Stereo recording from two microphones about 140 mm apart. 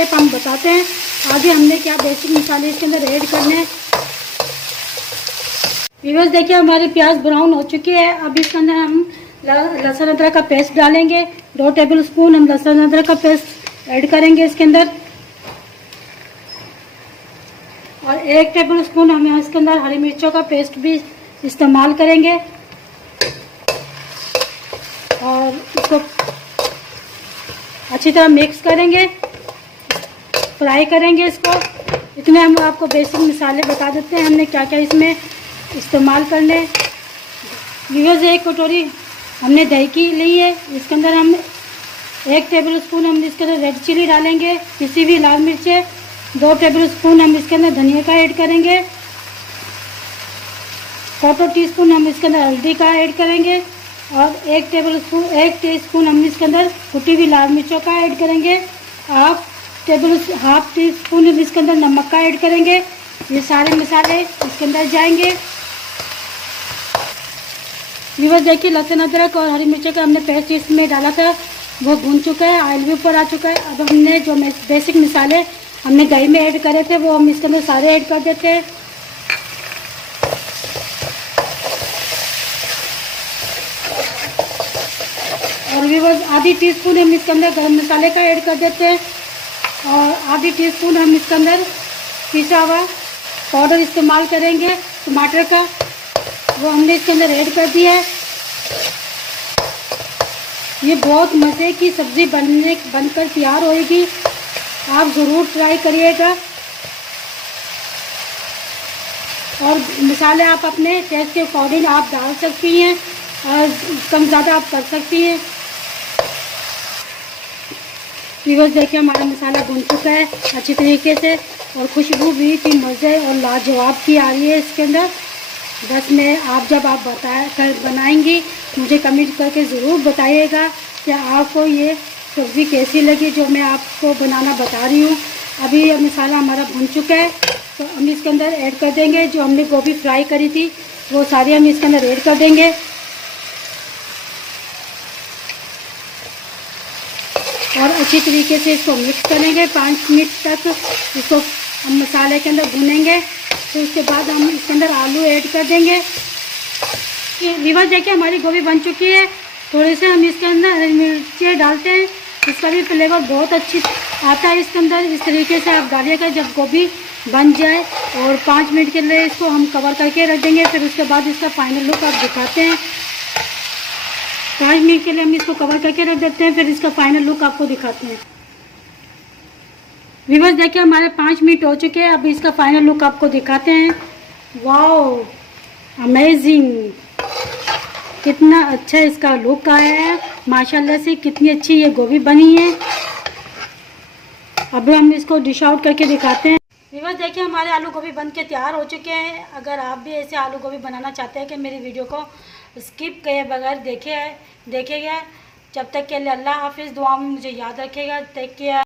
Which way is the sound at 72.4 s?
40° left (ahead or behind).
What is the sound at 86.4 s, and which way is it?
Speech, 60° left (ahead or behind).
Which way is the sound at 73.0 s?
50° left (ahead or behind).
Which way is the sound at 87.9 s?
50° left (ahead or behind).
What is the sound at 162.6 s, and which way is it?
Speech, 65° left (ahead or behind).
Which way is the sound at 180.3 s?
70° left (ahead or behind).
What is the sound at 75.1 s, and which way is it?
Frying, 40° left (ahead or behind).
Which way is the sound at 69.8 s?
40° left (ahead or behind).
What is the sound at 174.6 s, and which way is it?
Speech, 60° left (ahead or behind).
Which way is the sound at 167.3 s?
75° left (ahead or behind).